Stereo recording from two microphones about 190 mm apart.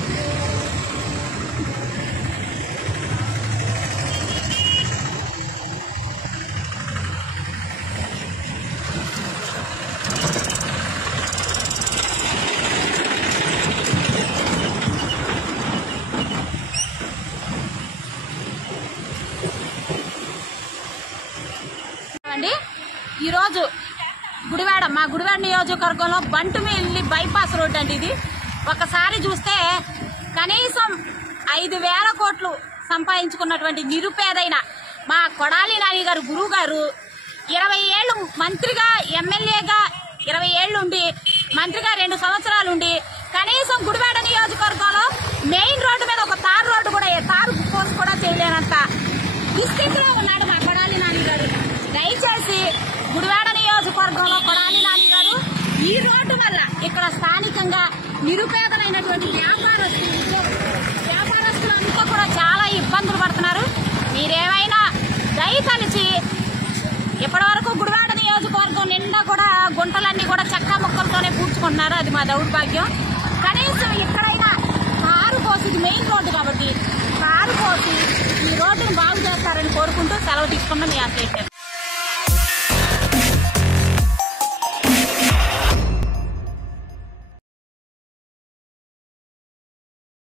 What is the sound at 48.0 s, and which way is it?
Vehicle, 10° right (ahead or behind).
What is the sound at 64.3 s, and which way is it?
Speech, centre (ahead or behind).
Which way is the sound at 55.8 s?
35° left (ahead or behind).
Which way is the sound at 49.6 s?
40° right (ahead or behind).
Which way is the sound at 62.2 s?
Centre (ahead or behind).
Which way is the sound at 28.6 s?
Centre (ahead or behind).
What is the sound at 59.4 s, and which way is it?
Speech, 60° right (ahead or behind).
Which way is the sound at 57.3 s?
20° right (ahead or behind).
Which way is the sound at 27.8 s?
25° left (ahead or behind).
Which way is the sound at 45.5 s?
Centre (ahead or behind).